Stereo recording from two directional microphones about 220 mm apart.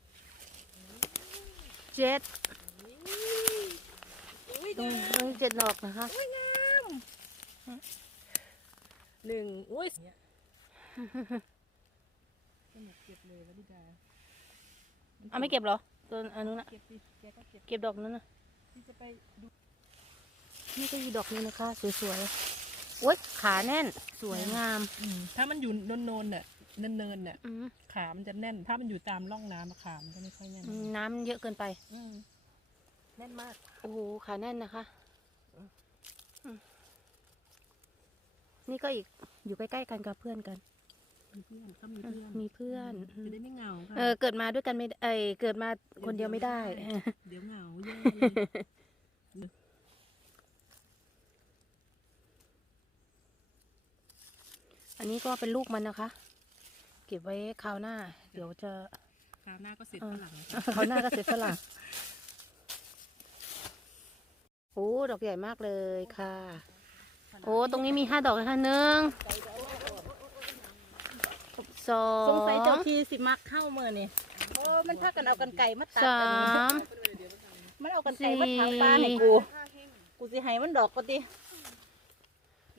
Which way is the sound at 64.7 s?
5° right (ahead or behind).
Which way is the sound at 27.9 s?
35° right (ahead or behind).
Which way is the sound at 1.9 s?
10° right (ahead or behind).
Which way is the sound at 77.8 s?
40° right (ahead or behind).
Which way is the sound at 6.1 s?
25° left (ahead or behind).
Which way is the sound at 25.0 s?
30° right (ahead or behind).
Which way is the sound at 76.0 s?
Centre (ahead or behind).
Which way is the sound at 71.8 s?
Centre (ahead or behind).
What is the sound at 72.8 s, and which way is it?
Speech, 60° right (ahead or behind).